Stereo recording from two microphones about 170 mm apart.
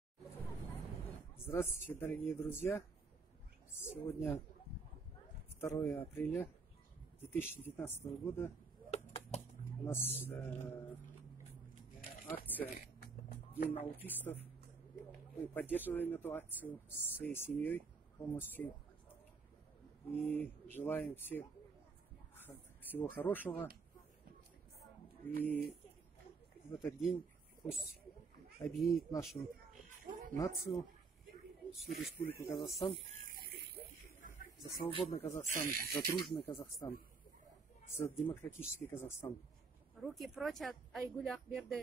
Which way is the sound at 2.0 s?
15° left (ahead or behind).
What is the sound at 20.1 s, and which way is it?
Speech, 10° left (ahead or behind).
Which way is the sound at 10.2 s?
15° left (ahead or behind).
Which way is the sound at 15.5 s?
10° left (ahead or behind).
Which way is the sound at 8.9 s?
40° left (ahead or behind).